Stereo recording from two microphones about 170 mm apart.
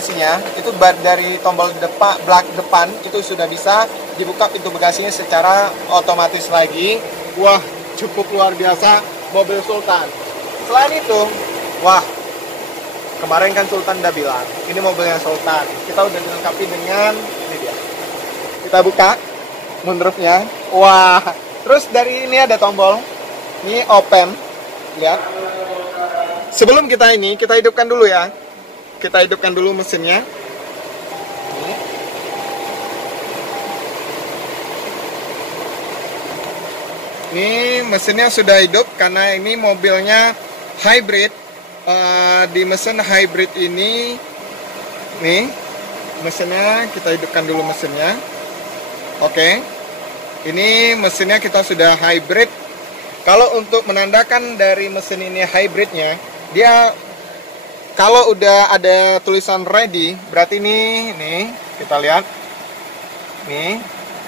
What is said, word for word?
Itu dari tombol depan, belak depan itu sudah bisa dibuka pintu bagasinya secara otomatis lagi. Wah, cukup luar biasa mobil Sultan. Selain itu, wah, kemarin kan Sultan udah bilang ini mobilnya Sultan. Kita udah dilengkapi dengan ini dia. Kita buka moonroofnya. Wah, terus dari ini ada tombol ini open. Lihat. Sebelum kita ini, kita hidupkan dulu ya. Kita hidupkan dulu mesinnya. Ini. Ini mesinnya sudah hidup karena ini mobilnya hybrid. Uh, di mesin hybrid ini, nih mesinnya kita hidupkan dulu mesinnya. Oke, okay. Ini mesinnya kita sudah hybrid. Kalau untuk menandakan dari mesin ini hybridnya, dia kalau udah ada tulisan ready, berarti ini, nih, kita lihat, nih,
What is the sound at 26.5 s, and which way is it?
Speech, 50° left (ahead or behind).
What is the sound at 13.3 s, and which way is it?
Speech, 20° left (ahead or behind).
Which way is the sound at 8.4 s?
60° left (ahead or behind).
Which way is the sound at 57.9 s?
40° left (ahead or behind).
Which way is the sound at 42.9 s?
70° left (ahead or behind).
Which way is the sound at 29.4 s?
60° left (ahead or behind).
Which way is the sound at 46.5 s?
70° left (ahead or behind).